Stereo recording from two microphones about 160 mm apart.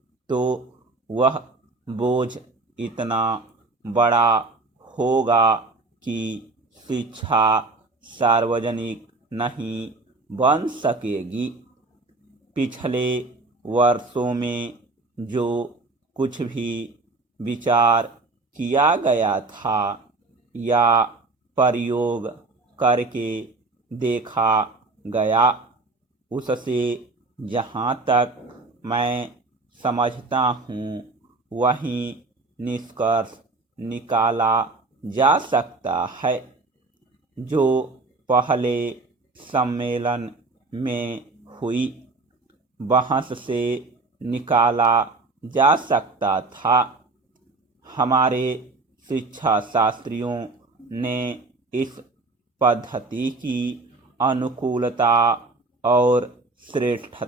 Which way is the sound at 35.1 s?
30° right (ahead or behind).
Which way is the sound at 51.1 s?
60° right (ahead or behind).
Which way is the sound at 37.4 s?
30° right (ahead or behind).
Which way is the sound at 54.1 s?
30° right (ahead or behind).